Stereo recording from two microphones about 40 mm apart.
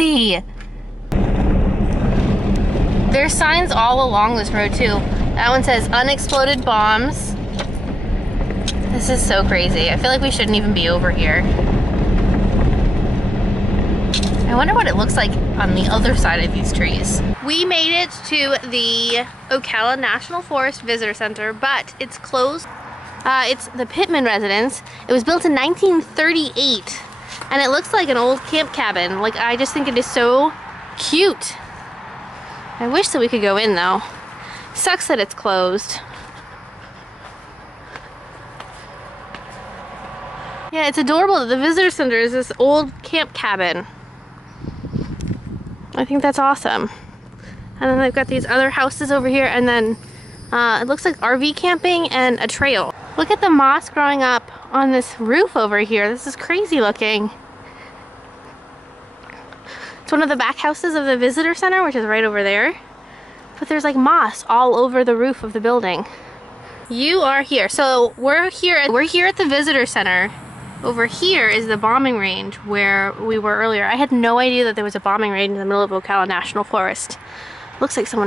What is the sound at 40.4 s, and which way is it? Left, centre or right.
Speech, centre.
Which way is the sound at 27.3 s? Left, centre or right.
Centre.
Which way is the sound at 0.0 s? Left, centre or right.
Centre.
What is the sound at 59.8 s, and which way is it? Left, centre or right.
Speech, centre.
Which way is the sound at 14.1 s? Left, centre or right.
Centre.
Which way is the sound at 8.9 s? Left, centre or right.
Centre.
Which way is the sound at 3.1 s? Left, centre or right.
Centre.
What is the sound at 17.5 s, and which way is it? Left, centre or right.
Speech, centre.